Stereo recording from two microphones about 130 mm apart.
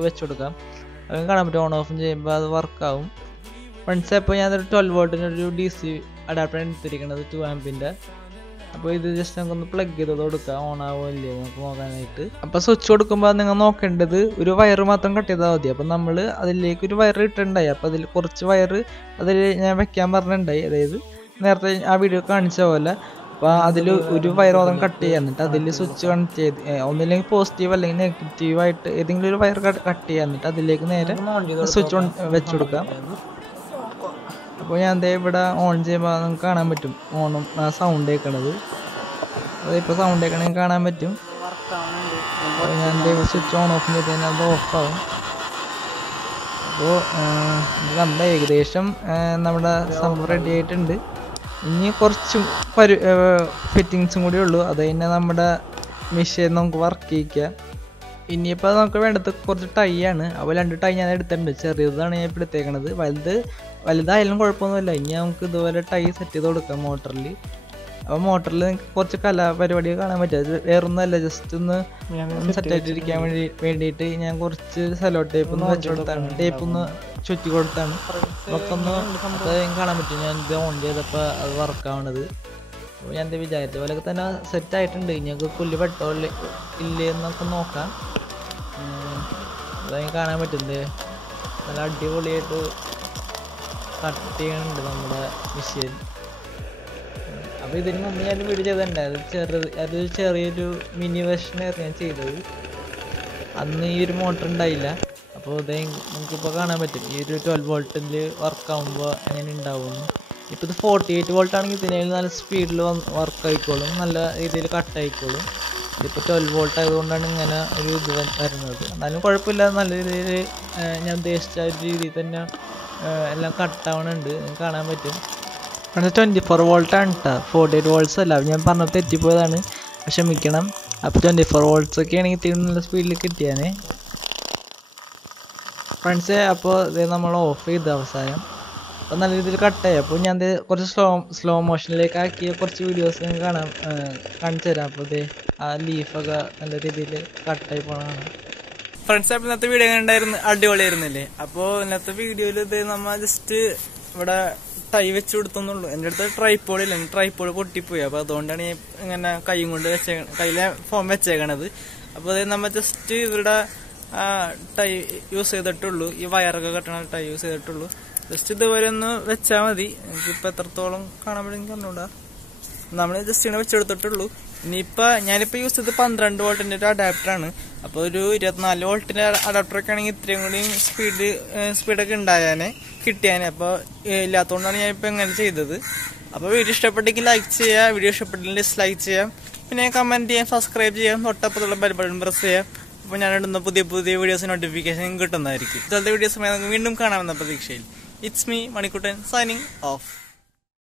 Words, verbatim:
വെച്ച് കൊടുക്കാം. അപ്പം കാണാൻ പറ്റും ഓൺ ഓഫും ചെയ്യുമ്പോൾ അത് വർക്കാവും. ഫ്രണ്ട്സ് അപ്പോൾ ഞാനൊരു ട്വൽവ് വോൾട്ടിൻ്റെ ഒരു ഡി സി അഡാപ്റ്ററാണ് എടുത്തിരിക്കുന്നത്, ടു ആമ്പിൻ്റെ. അപ്പോൾ ഇത് ജസ്റ്റ് നമുക്കൊന്ന് പ്ലഗ് ചെയ്ത് കൊടുക്കാം, ഓൺ ആവോ ഇല്ലേ നമുക്ക് നോക്കാനായിട്ട്. അപ്പോൾ സ്വിച്ച് കൊടുക്കുമ്പോൾ നിങ്ങൾ നോക്കേണ്ടത് ഒരു വയർ മാത്രം കട്ട് ചെയ്താൽ മതി. അപ്പം നമ്മൾ അതിലേക്ക് ഒരു വയർ ഇട്ടുണ്ടായി. അപ്പോൾ അതിൽ കുറച്ച് വയർ അതിൽ ഞാൻ വെക്കാൻ പറഞ്ഞിട്ടുണ്ടായി, അതായത് നേരത്തെ ആ വീഡിയോ കാണിച്ച പോലെ. അപ്പോൾ അതിൽ ഒരു വയർ മാത്രം കട്ട് ചെയ്യാൻ, എന്നിട്ട് അതിൽ സ്വിച്ച് കണക്ട് ചെയ്ത് ഒന്നില്ലെങ്കിൽ പോസിറ്റീവ് അല്ലെങ്കിൽ നെഗറ്റീവായിട്ട് ഏതെങ്കിലും ഒരു വയർ കട്ട് ചെയ്യാൻ, എന്നിട്ട് അതിലേക്ക് നേരെ സ്വിച്ച് ഓൺ വെച്ച് കൊടുക്കാം. അപ്പോൾ ഞാൻ ദേ ഇവിടെ ഓൺ ചെയ്യുമ്പോൾ നമുക്ക് കാണാൻ പറ്റും ഓണും ആ സൗണ്ട് കേൾക്കണത്. അതിപ്പോൾ സൗണ്ട് കേൾക്കണമെങ്കിൽ കാണാൻ പറ്റും. അപ്പോൾ ഞാൻ ദേ സ്വിച്ച് ഓൺ ഓഫ് ചെയ്ത് കഴിഞ്ഞാൽ അത് ഓഫാവും. അപ്പോൾ നമ്മുടെ ഏകദേശം നമ്മുടെ സംഭവം റെഡി ആയിട്ടുണ്ട്. ഇനി കുറച്ചും പരി ഫിറ്റിങ്സും കൂടി ഉള്ളൂ, അത് തന്നെ നമ്മുടെ മെഷീൻ നമുക്ക് വർക്ക് ചെയ്യിക്കാം. ഇനിയിപ്പോൾ നമുക്ക് വേണ്ടത് കുറച്ച് ടൈ ആണ്. അപ്പോൾ രണ്ട് ടൈ ഞാൻ എടുത്തിട്ടുണ്ട്, ചെറിയതാണ് ഞാൻ ഇപ്പോൾ എടുത്തേക്കണത്. വലുത് വലുതായാലും കുഴപ്പമൊന്നുമില്ല. ഇനി നമുക്ക് ഇതുപോലെ ടൈ സെറ്റ് ചെയ്ത് കൊടുക്കാം മോട്ടറിൽ. അപ്പോൾ മോട്ടറിൽ നിങ്ങൾക്ക് കുറച്ച് കലാപരിപാടികൾ കാണാൻ പറ്റും. വേറൊന്നുമല്ല, ജസ്റ്റ് ഒന്ന് സെറ്റ് ആയിട്ടിരിക്കാൻ വേണ്ടി വേണ്ടിയിട്ട് ഞാൻ കുറച്ച് സെലോ ടേപ്പ് ഒന്ന് വെച്ച് കൊടുത്താണ്, ടേപ്പ് ഒന്ന് ചുറ്റി കൊടുത്താണ്. അതൊക്കെ ഒന്ന് കാണാൻ പറ്റും. ഞാൻ ഇത് ഓൺ ചെയ്തപ്പോൾ അത് വർക്കാവണത്. അപ്പോൾ ഞാൻ വിചാരിച്ച പോലെയൊക്കെ തന്നെ സെറ്റ് ആയിട്ടുണ്ട്. ഞങ്ങൾക്ക് പുല്ല് പെട്ടോ ഇല്ലേ എന്നൊക്കെ നോക്കാം. അതായത് കാണാൻ പറ്റുന്നത് നല്ല അടിപൊളിയായിട്ട് കട്ട് ചെയ്യുന്നുണ്ട് നമ്മുടെ മെഷീൻ. അപ്പോൾ ഇതിന് മുമ്പ് ഞാൻ വീഡിയോ ചെയ്തിട്ടുണ്ടായത് ചെറിയ അത് ചെറിയൊരു മിനി വെർഷനായിരുന്നു ഞാൻ ചെയ്തത്. അന്ന് ഈ ഒരു മോട്ടർ ഉണ്ടായില്ല. അപ്പോൾ ഇത് നമുക്കിപ്പോൾ കാണാൻ പറ്റും ഈ ഒരു ട്വൽവ് വോൾട്ടിൽ വർക്കാവുമ്പോൾ എങ്ങനെ ഉണ്ടാവുമെന്ന്. ഇപ്പോൾ ഇത് ഫോർട്ടി എയ്റ്റ് വോൾട്ട് ആണെങ്കിൽ ഇതിനേലും നല്ല സ്പീഡിൽ വർക്ക് ആയിക്കോളും, നല്ല രീതിയിൽ കട്ട് ആയിക്കോളും. ഇതിപ്പോൾ ട്വൽവ് വോൾട്ട് ആയതുകൊണ്ടാണ് ഇങ്ങനെ ഒരു ഇത് വരുന്നത്. എന്നാലും കുഴപ്പമില്ല, നല്ല രീതിയിൽ ഞാൻ ഉദ്ദേശിച്ച ഒരു രീതിയിൽ തന്നെ എല്ലാം കട്ടാവണുണ്ട്, കാണാൻ പറ്റും. പക്ഷേ ട്വൻറ്റി ഫോർ വോൾട്ടാണ് കേട്ടോ, ഫോർട്ടി എയ്റ്റ് വോൾട്ട്സ് അല്ല. ഞാൻ പറഞ്ഞത് തെറ്റിപ്പോയതാണ്, ക്ഷമിക്കണം. അപ്പോൾ ട്വൻറ്റി ഫോർ വോൾട്ട്സ് ഒക്കെ ആണെങ്കിൽ ഇത്തിരി നല്ല സ്പീഡിൽ കിട്ടിയാനേ ഫ്രണ്ട്സേ. അപ്പോൾ ഇത് നമ്മൾ ഓഫ് ചെയ്ത് അവസാനം അപ്പോൾ നല്ല രീതിയിൽ കട്ടായി. അപ്പോൾ ഞാൻ ഇത് കുറച്ച് സ്ലോ സ്ലോ മോഷനിലേക്ക് ആക്കിയ കുറച്ച് വീഡിയോസ് ഞാൻ കാണാൻ കാണിച്ചു തരാം. അപ്പോൾ ഇത് ആ ലീഫൊക്കെ നല്ല രീതിയിൽ കട്ടായി പോകണം ഫ്രണ്ട്സ്. അപ്പോൾ ഇന്നത്തെ വീഡിയോ ഉണ്ടായിരുന്നു, അടിപൊളിയായിരുന്നില്ലേ? അപ്പോൾ ഇന്നത്തെ വീഡിയോയിൽ ഇത് നമ്മൾ ജസ്റ്റ് ഇവിടെ ടൈ വെച്ച് കൊടുത്തെന്നുള്ളൂ. എൻ്റെ അടുത്ത് ട്രൈപ്പോഡില്ല, ട്രൈപ്പോഡ് പൊട്ടിപ്പോയി. അപ്പോൾ അതുകൊണ്ടാണ് ഞാൻ ഇങ്ങനെ കൈ കൊണ്ട് വെച്ചേ കയ്യിലെ ഫോം വെച്ചേക്കണത്. അപ്പോൾ അത് നമ്മൾ ജസ്റ്റ് ഇവിടെ ടൈ യൂസ് ചെയ്തിട്ടുള്ളൂ, ഈ വയറൊക്കെ കെട്ടണ ടൈ യൂസ് ചെയ്തിട്ടുള്ളൂ. ജസ്റ്റ് ഇതുവരെ ഒന്ന് വെച്ചാൽ മതി. എനിക്കിപ്പോൾ എത്രത്തോളം കാണാൻ പറ്റും കണ്ടുകൂടാ, നമ്മൾ ജസ്റ്റ് ഇങ്ങനെ വെച്ചെടുത്തിട്ടുള്ളൂ. ഇനിയിപ്പോൾ ഞാനിപ്പോൾ യൂസ് ചെയ്ത് പന്ത്രണ്ട് വോൾട്ടിൻ്റെ ഒരു അഡാപ്റ്ററാണ്. അപ്പോൾ ഒരു ഇരുപത്തിനാല് വോൾട്ടിൻ്റെ അഡാപ്റ്ററൊക്കെ ആണെങ്കിൽ ഇത്രയും കൂടി സ്പീഡ് സ്പീഡൊക്കെ ഉണ്ടായാനെ കിട്ടിയാനെ. അപ്പോൾ ഇല്ലാത്തതുകൊണ്ടാണ് ഞാനിപ്പോൾ ഇങ്ങനെ ചെയ്തത്. അപ്പോൾ വീഡിയോ ഇഷ്ടപ്പെട്ടെങ്കിൽ ലൈക്ക് ചെയ്യുക, വീഡിയോ ഇഷ്ടപ്പെട്ടില്ലെങ്കിൽ ഡിസ്ലൈക്ക് ചെയ്യാം, പിന്നെ കമൻറ്റ് ചെയ്യാം, സബ്സ്ക്രൈബ് ചെയ്യാം, തൊട്ടപ്പുറത്തുള്ള ബെൽ ബട്ടൺ പ്രസ് ചെയ്യാം. അപ്പോൾ ഞാനിടുന്ന പുതിയ പുതിയ വീഡിയോസ് നോട്ടിഫിക്കേഷൻ കിട്ടുന്നതായിരിക്കും. ഇതുപോലത്തെ വീഡിയോസ് നമുക്ക് വീണ്ടും കാണാമെന്ന പ്രതീക്ഷയിൽ it's me Manikuttan signing off.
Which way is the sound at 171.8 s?
20° left (ahead or behind).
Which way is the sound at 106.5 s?
Centre (ahead or behind).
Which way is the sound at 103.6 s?
Centre (ahead or behind).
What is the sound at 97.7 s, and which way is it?
Speech, centre (ahead or behind).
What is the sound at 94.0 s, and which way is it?
Speech, centre (ahead or behind).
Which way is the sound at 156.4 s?
10° left (ahead or behind).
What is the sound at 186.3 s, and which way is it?
Speech, 5° left (ahead or behind).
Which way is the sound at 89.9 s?
Centre (ahead or behind).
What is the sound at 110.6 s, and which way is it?
Speech, centre (ahead or behind).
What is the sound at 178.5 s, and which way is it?
Speech, centre (ahead or behind).